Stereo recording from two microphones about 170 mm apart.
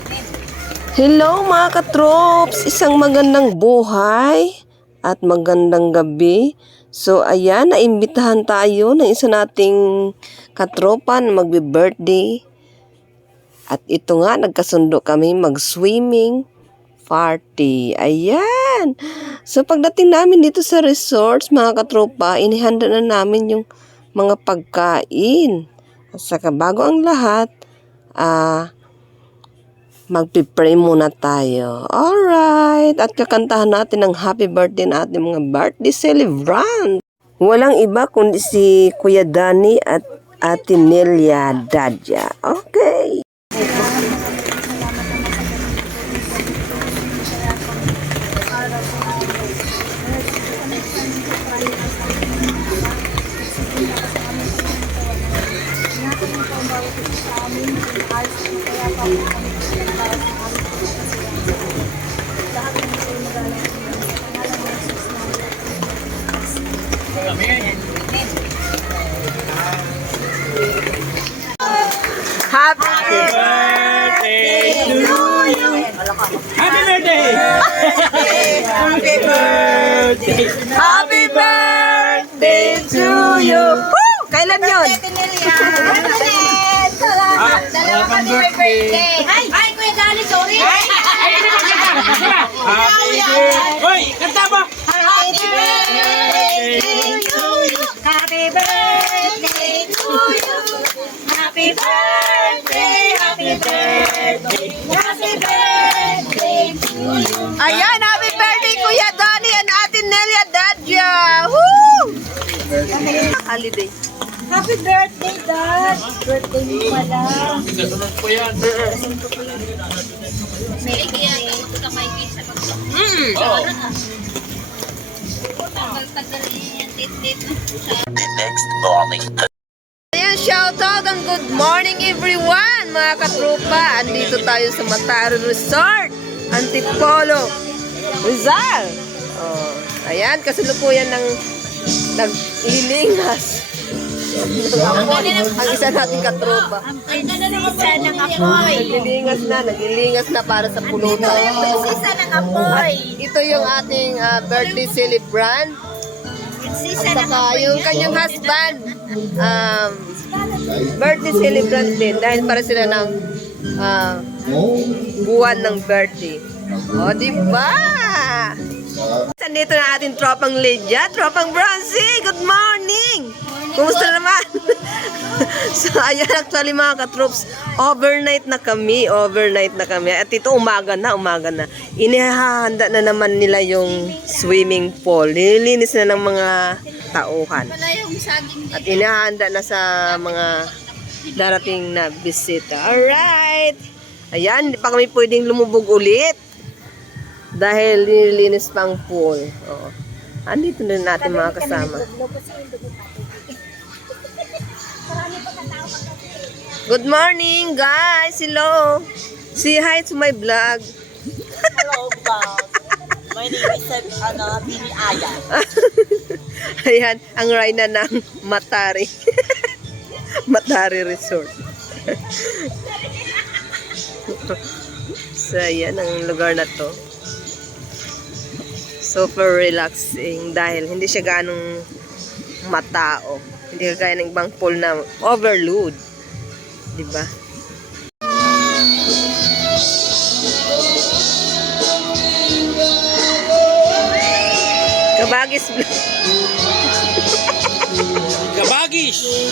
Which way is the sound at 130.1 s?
5° left (ahead or behind).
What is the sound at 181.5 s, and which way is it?
A man's voice, 10° left (ahead or behind).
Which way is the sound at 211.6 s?
10° left (ahead or behind).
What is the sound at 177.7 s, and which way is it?
A man's voice, 15° right (ahead or behind).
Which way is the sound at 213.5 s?
15° left (ahead or behind).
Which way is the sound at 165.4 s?
Centre (ahead or behind).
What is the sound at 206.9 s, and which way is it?
Speech, 5° left (ahead or behind).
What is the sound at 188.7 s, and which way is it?
A man's voice, 15° left (ahead or behind).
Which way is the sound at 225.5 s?
Centre (ahead or behind).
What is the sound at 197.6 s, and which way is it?
Speech, 5° right (ahead or behind).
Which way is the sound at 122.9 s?
50° left (ahead or behind).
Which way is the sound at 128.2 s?
10° right (ahead or behind).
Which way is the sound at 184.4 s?
10° left (ahead or behind).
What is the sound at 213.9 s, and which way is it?
Speech, 20° right (ahead or behind).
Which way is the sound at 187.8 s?
85° left.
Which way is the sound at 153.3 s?
10° right (ahead or behind).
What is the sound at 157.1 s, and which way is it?
Speech, 25° right (ahead or behind).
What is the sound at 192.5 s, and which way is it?
Speech, 45° left (ahead or behind).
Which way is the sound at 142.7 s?
15° right (ahead or behind).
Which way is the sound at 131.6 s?
Centre (ahead or behind).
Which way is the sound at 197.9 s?
20° right (ahead or behind).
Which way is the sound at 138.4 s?
5° left (ahead or behind).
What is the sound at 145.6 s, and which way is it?
Speech, 15° right (ahead or behind).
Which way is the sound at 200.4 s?
10° right (ahead or behind).